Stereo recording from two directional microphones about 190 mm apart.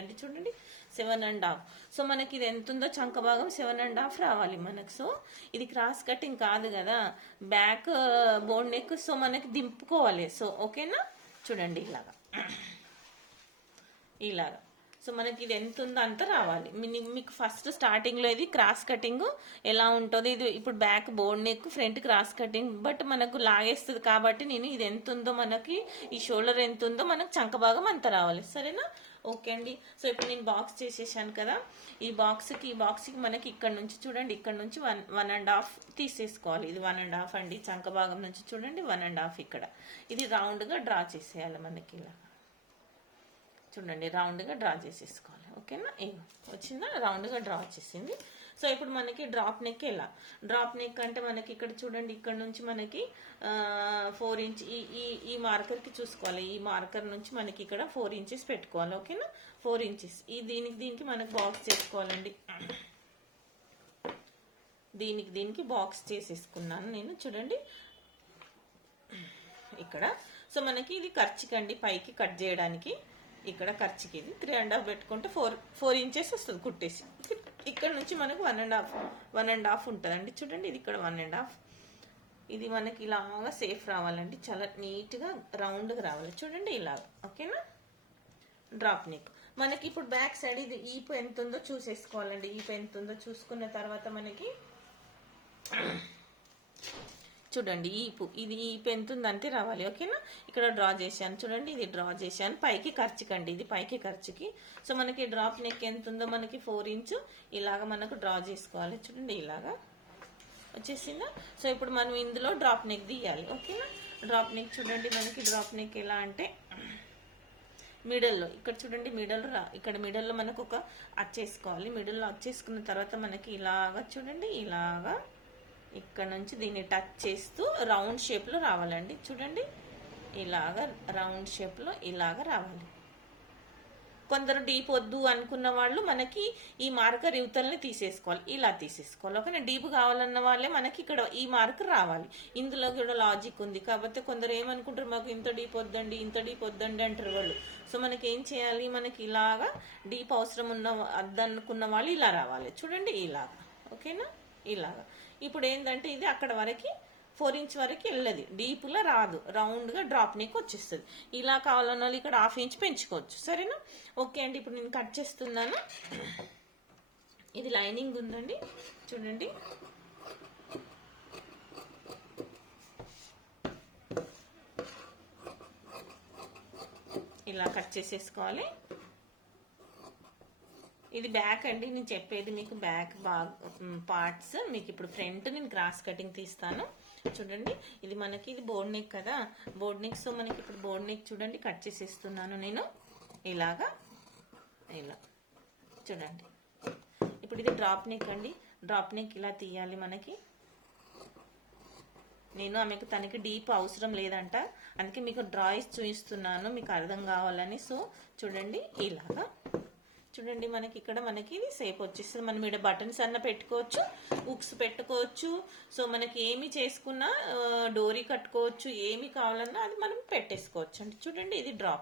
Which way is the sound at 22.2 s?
35° right (ahead or behind).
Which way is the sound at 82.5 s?
40° right (ahead or behind).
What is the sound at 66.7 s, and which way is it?
A woman's voice, 35° right (ahead or behind).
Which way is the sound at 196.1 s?
45° right (ahead or behind).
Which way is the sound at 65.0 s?
35° right (ahead or behind).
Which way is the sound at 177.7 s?
40° right (ahead or behind).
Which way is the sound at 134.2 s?
40° right (ahead or behind).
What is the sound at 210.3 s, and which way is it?
A woman's voice, 35° right (ahead or behind).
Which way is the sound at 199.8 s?
40° right (ahead or behind).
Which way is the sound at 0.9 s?
30° right (ahead or behind).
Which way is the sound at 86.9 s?
45° right (ahead or behind).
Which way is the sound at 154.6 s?
35° right (ahead or behind).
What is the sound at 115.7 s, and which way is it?
Speech, 40° right (ahead or behind).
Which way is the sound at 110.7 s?
30° right (ahead or behind).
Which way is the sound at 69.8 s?
30° right (ahead or behind).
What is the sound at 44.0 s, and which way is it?
A woman's voice, 45° right (ahead or behind).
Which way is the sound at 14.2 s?
40° right (ahead or behind).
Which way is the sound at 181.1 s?
45° right (ahead or behind).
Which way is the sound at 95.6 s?
15° right (ahead or behind).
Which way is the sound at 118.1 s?
40° right (ahead or behind).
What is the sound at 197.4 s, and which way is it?
A woman's voice, 35° right (ahead or behind).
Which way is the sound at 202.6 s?
40° right (ahead or behind).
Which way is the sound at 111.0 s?
30° right (ahead or behind).